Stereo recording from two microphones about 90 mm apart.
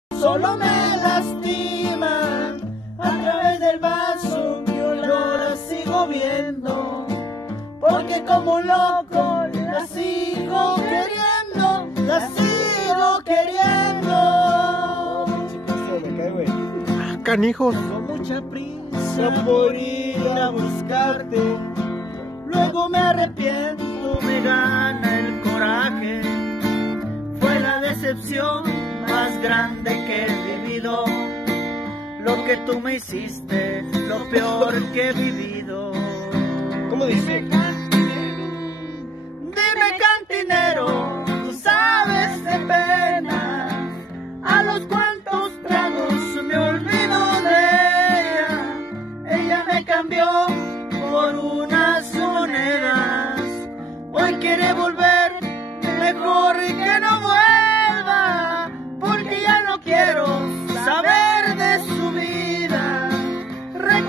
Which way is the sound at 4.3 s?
50° left (ahead or behind).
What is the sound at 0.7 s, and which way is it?
Music, 90° left.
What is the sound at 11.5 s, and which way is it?
Music, 30° left (ahead or behind).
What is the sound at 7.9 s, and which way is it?
Music, 55° left (ahead or behind).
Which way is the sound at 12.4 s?
85° left.